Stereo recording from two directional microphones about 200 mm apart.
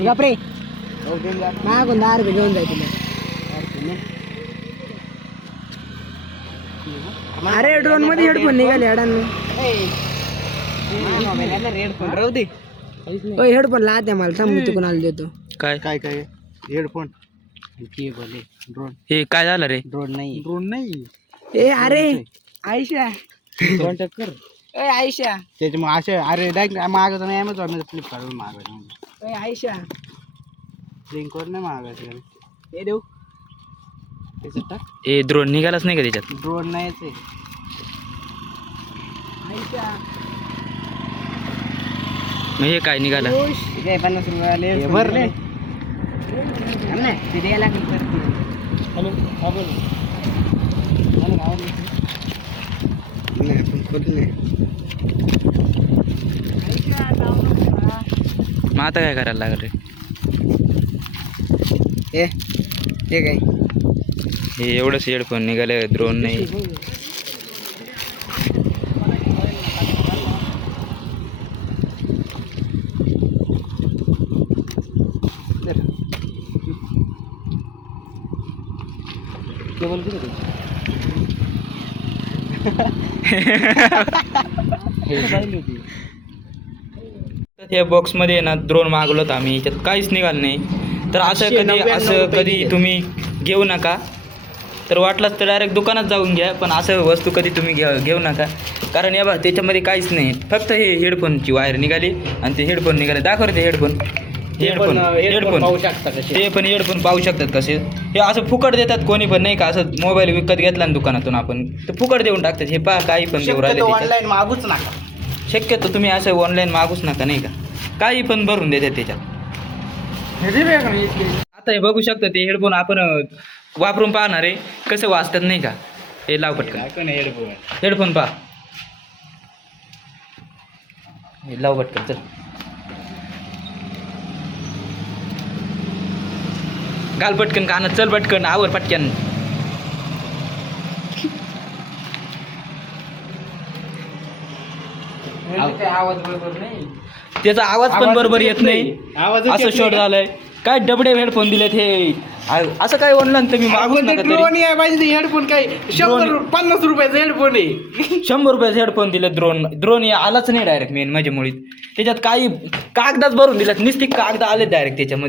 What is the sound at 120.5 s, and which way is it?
Speech, 10° right (ahead or behind).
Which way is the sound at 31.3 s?
15° right (ahead or behind).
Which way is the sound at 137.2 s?
5° left (ahead or behind).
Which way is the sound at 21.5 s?
45° right (ahead or behind).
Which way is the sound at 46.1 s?
55° left (ahead or behind).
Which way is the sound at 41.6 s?
20° left (ahead or behind).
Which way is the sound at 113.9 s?
20° right (ahead or behind).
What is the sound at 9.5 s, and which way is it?
Vehicle, 40° left (ahead or behind).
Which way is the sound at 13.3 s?
45° right (ahead or behind).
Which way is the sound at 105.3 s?
5° left (ahead or behind).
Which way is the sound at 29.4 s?
60° left (ahead or behind).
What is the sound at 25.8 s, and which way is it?
Speech, 25° right (ahead or behind).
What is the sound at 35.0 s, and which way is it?
Speech, 5° left (ahead or behind).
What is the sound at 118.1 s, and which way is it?
A man's voice, 5° left (ahead or behind).